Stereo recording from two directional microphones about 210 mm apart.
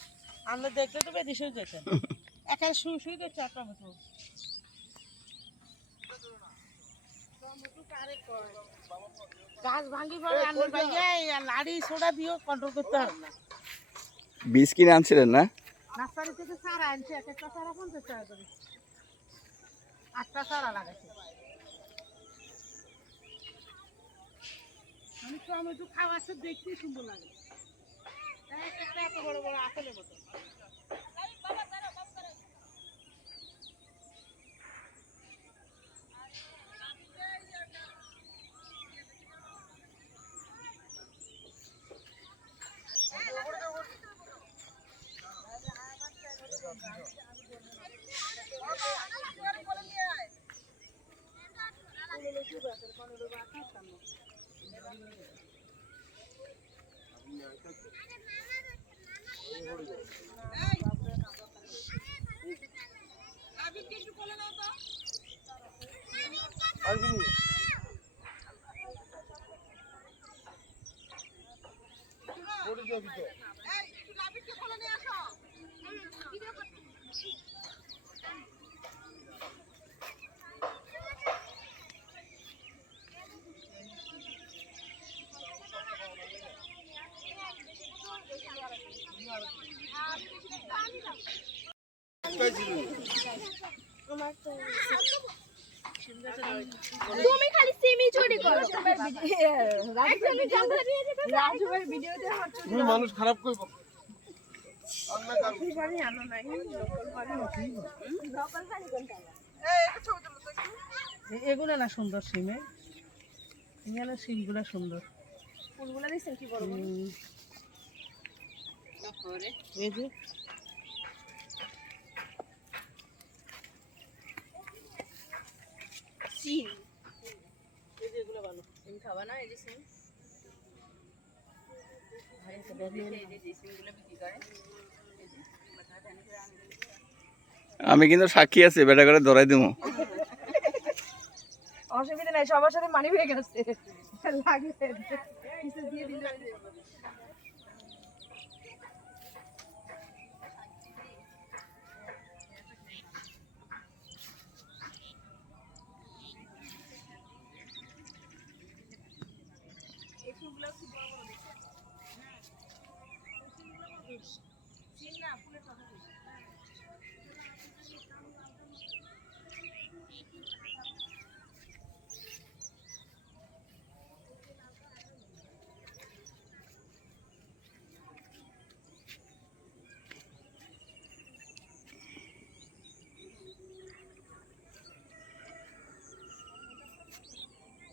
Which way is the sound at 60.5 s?
50° left (ahead or behind).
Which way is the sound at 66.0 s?
55° left (ahead or behind).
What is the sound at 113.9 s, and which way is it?
Speech, 55° left (ahead or behind).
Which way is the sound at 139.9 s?
25° left (ahead or behind).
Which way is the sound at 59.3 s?
Centre (ahead or behind).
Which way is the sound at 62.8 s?
50° left (ahead or behind).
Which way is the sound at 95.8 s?
25° left (ahead or behind).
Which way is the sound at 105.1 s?
Centre (ahead or behind).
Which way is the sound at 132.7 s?
60° left (ahead or behind).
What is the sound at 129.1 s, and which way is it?
Speech, 60° left (ahead or behind).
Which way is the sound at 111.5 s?
70° left (ahead or behind).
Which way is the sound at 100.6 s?
20° right (ahead or behind).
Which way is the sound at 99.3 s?
40° right (ahead or behind).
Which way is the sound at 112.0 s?
45° left (ahead or behind).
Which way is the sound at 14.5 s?
15° left (ahead or behind).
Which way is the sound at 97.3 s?
25° right (ahead or behind).